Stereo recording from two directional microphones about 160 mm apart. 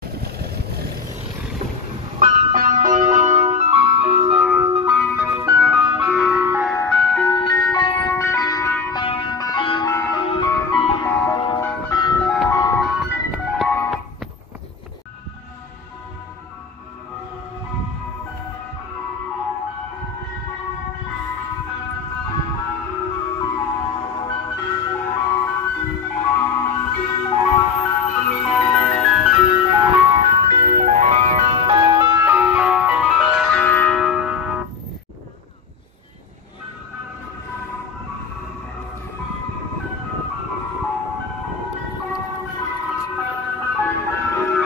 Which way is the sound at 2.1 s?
55° right (ahead or behind).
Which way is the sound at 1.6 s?
40° right (ahead or behind).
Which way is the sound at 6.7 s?
10° left (ahead or behind).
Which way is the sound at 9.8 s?
20° left (ahead or behind).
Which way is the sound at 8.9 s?
30° left (ahead or behind).